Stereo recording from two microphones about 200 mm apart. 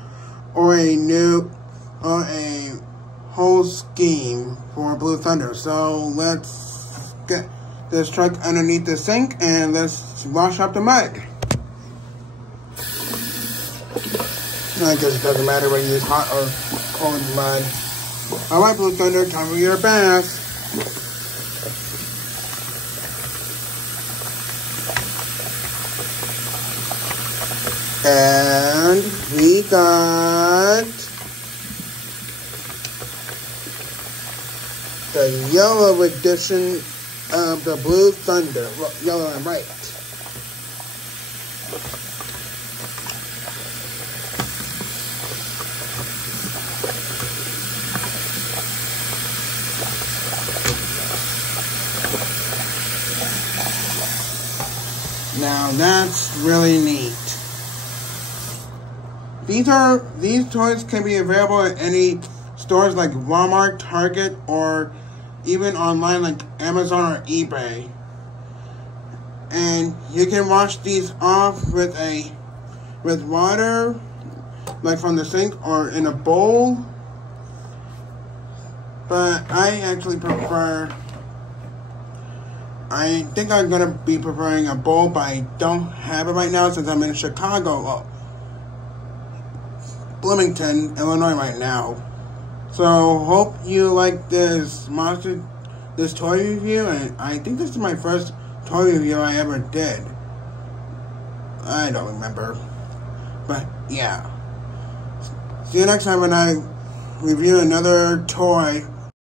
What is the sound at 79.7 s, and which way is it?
Speech, 40° right (ahead or behind).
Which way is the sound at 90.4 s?
15° right (ahead or behind).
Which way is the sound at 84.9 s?
40° right (ahead or behind).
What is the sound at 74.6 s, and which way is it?
Speech, centre (ahead or behind).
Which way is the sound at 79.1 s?
10° right (ahead or behind).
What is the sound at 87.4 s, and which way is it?
Speech, 10° right (ahead or behind).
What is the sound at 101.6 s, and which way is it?
Speech, 10° right (ahead or behind).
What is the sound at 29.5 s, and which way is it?
Speech, 15° right (ahead or behind).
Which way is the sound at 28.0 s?
20° right (ahead or behind).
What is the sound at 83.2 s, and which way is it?
Speech, 40° right (ahead or behind).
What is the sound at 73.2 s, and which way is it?
Speech, 30° right (ahead or behind).